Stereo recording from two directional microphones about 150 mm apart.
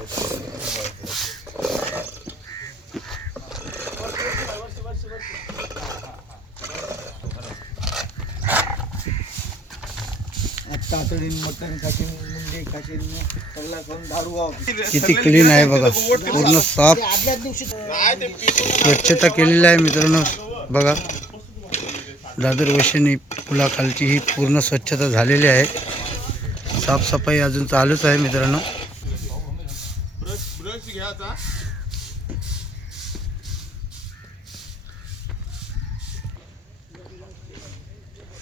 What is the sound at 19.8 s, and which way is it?
Speech, 55° left (ahead or behind).